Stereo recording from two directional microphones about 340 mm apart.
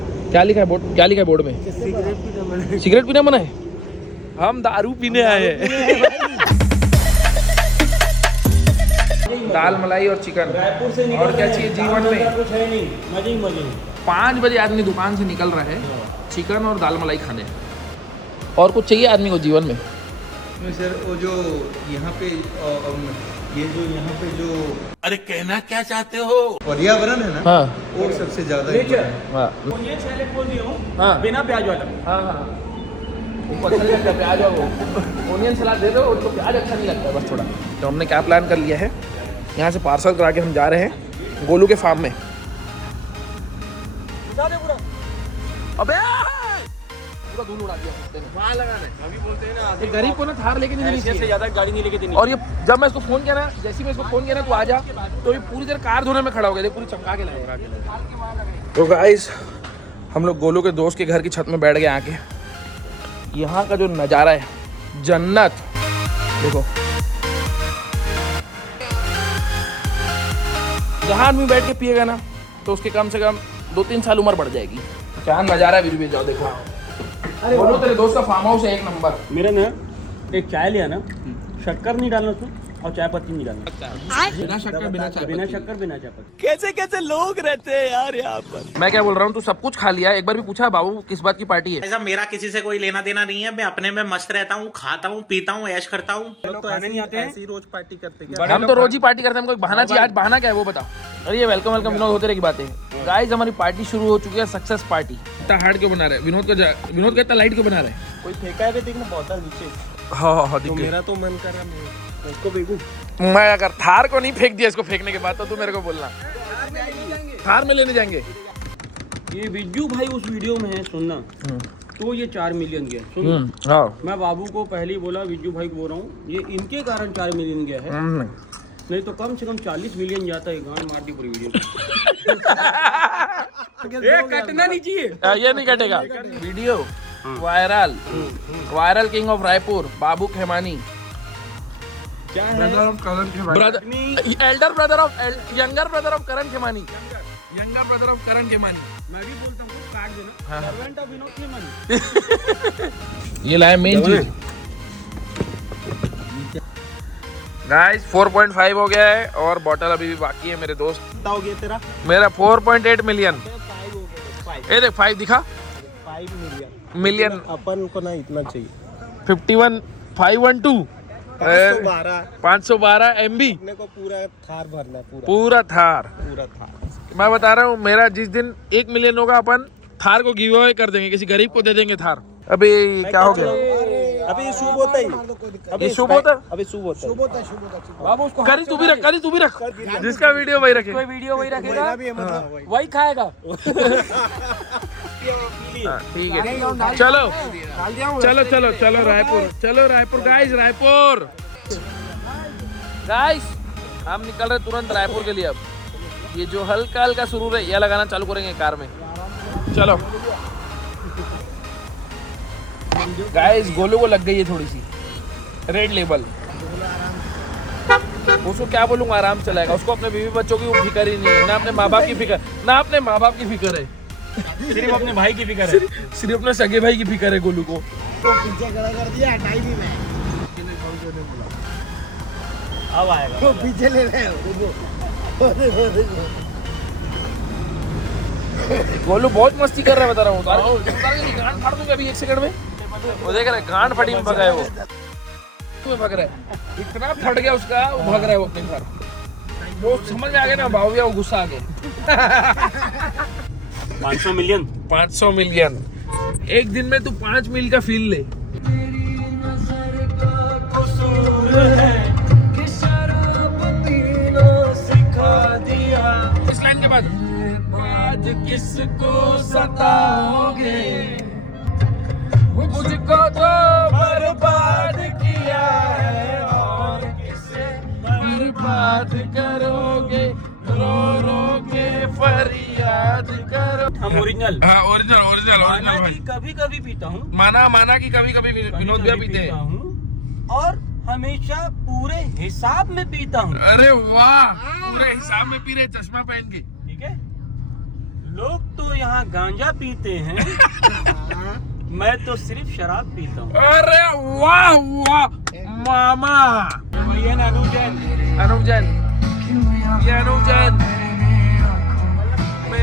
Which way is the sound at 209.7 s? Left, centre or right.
Centre.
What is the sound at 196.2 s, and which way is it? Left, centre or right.
Speech, centre.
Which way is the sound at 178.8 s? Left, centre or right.
Centre.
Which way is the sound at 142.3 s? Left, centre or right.
Right.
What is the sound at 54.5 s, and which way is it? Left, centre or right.
Speech, centre.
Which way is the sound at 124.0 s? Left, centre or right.
Centre.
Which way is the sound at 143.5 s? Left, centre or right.
Centre.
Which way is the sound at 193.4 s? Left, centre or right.
Centre.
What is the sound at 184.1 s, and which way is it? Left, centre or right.
A man's voice, right.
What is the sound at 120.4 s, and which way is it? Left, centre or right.
A man's voice, centre.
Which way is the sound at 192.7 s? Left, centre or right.
Centre.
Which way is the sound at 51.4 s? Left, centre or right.
Centre.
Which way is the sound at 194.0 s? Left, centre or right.
Left.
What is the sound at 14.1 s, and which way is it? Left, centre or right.
A man's voice, centre.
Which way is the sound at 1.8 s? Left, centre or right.
Centre.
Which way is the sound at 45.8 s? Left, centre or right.
Centre.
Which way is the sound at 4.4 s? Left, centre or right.
Centre.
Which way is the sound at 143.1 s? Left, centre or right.
Centre.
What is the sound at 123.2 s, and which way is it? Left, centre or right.
Speech, centre.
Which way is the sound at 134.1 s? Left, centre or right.
Right.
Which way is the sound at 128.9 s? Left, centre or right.
Centre.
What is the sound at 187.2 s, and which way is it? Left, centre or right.
Speech, centre.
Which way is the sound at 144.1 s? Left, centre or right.
Centre.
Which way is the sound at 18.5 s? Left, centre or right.
Centre.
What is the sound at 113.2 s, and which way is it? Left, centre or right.
A man's voice, centre.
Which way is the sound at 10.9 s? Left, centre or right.
Centre.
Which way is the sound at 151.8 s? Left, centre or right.
Centre.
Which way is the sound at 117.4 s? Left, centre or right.
Centre.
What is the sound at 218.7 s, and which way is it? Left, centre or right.
Speech, centre.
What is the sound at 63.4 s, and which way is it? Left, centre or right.
Speech, centre.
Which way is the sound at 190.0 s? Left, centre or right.
Centre.